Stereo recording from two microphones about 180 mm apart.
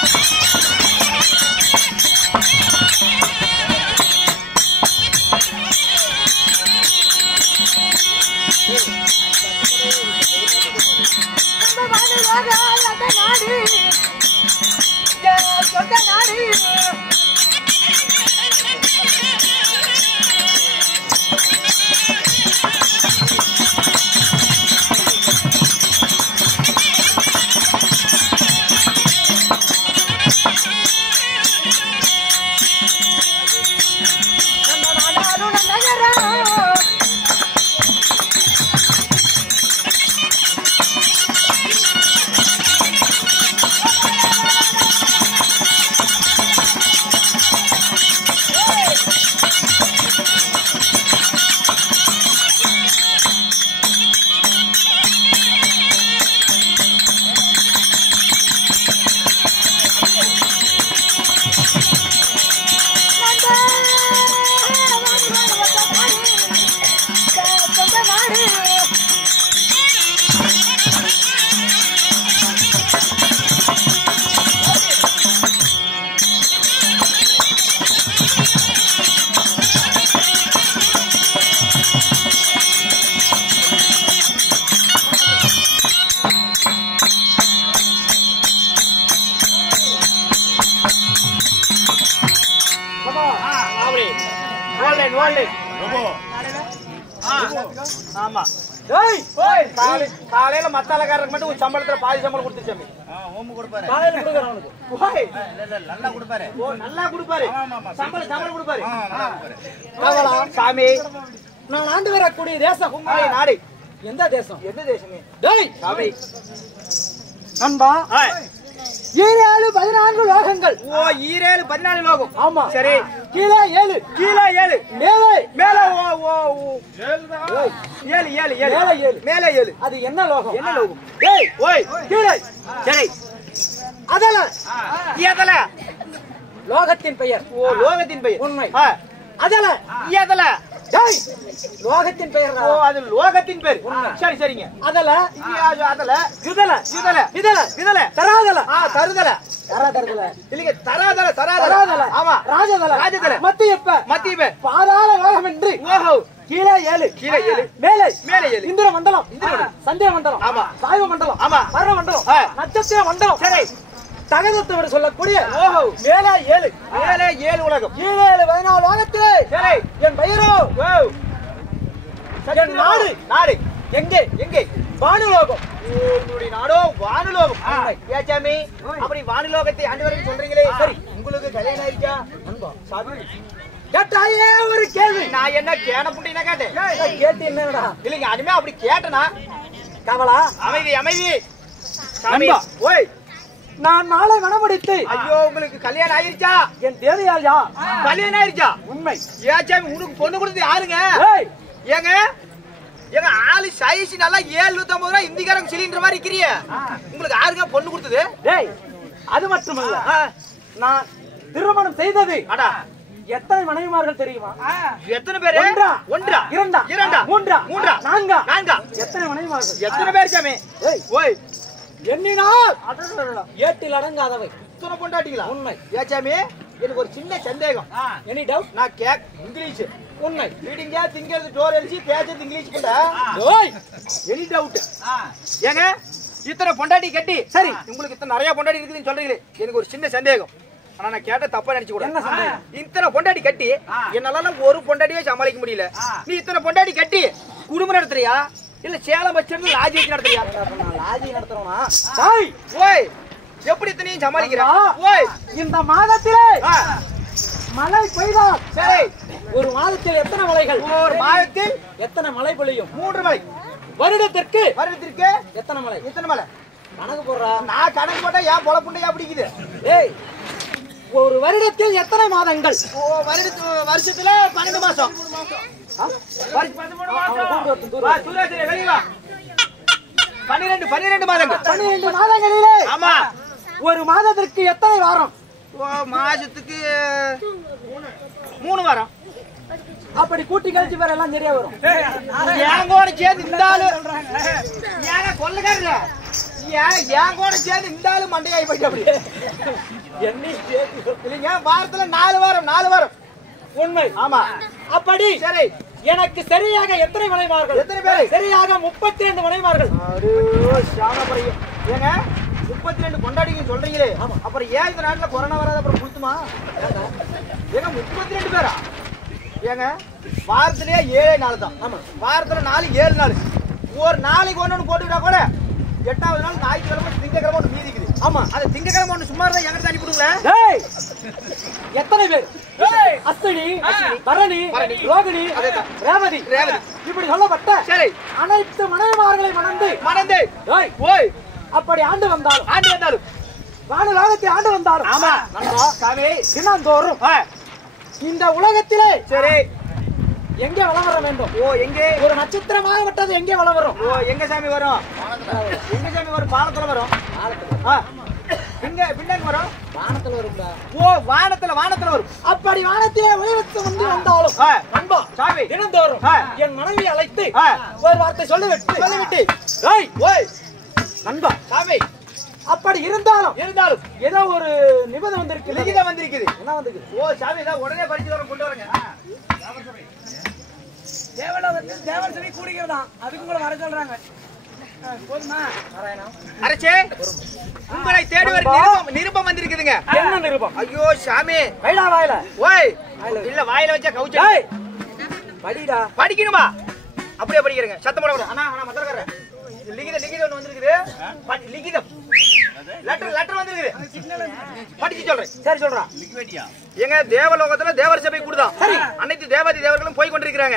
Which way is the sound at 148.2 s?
10° right (ahead or behind).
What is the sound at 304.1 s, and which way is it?
Speech, 15° left (ahead or behind).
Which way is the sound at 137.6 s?
5° right (ahead or behind).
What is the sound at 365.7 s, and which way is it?
Speech, 35° left (ahead or behind).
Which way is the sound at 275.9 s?
35° right (ahead or behind).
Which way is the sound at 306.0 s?
30° left (ahead or behind).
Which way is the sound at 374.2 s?
20° right (ahead or behind).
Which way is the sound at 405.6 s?
15° right (ahead or behind).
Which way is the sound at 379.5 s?
5° right (ahead or behind).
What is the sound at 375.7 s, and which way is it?
Speech, 20° left (ahead or behind).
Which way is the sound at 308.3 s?
30° left (ahead or behind).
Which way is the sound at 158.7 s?
25° right (ahead or behind).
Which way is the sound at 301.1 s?
30° left (ahead or behind).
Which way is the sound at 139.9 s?
5° right (ahead or behind).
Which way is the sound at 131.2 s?
15° right (ahead or behind).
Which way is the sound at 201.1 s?
15° right (ahead or behind).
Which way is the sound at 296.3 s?
15° right (ahead or behind).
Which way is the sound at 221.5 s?
30° left (ahead or behind).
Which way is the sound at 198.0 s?
5° left (ahead or behind).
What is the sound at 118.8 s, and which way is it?
Speech, 20° right (ahead or behind).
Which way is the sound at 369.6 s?
5° left (ahead or behind).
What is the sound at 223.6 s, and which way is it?
A woman's voice, 30° left (ahead or behind).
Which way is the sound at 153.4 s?
25° right (ahead or behind).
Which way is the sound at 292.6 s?
Centre (ahead or behind).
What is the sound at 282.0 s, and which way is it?
A man's voice, 25° right (ahead or behind).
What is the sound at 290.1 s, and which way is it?
A man's voice, 25° right (ahead or behind).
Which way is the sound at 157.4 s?
15° right (ahead or behind).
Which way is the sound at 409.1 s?
5° right (ahead or behind).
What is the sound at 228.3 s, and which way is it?
Speech, 30° left (ahead or behind).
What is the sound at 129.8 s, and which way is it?
Speech, 25° right (ahead or behind).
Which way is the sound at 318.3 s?
5° left (ahead or behind).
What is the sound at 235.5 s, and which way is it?
Speech, 15° left (ahead or behind).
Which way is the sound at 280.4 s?
5° left (ahead or behind).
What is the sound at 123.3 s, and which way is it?
Speech, 25° right (ahead or behind).